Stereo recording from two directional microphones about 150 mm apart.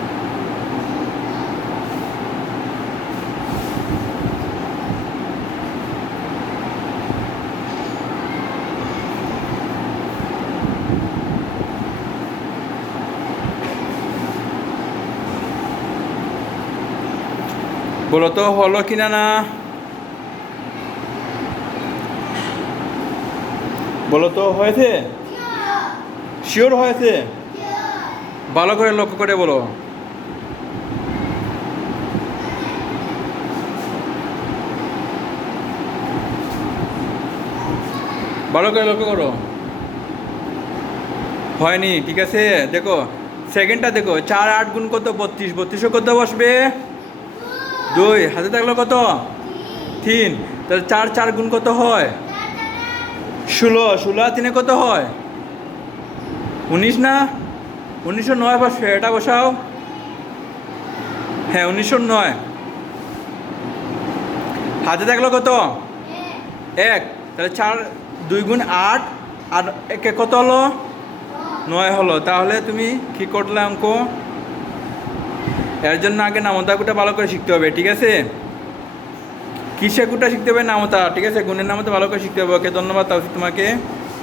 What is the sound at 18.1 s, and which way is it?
Speech, 10° right (ahead or behind).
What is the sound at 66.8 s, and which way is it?
A man's voice, 15° right (ahead or behind).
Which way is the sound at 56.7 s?
20° right (ahead or behind).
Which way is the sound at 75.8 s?
15° right (ahead or behind).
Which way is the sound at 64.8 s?
10° right (ahead or behind).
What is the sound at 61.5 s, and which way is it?
A man's voice, 15° right (ahead or behind).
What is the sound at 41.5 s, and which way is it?
A man's voice, 10° right (ahead or behind).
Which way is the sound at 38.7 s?
30° right (ahead or behind).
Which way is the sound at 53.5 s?
5° right (ahead or behind).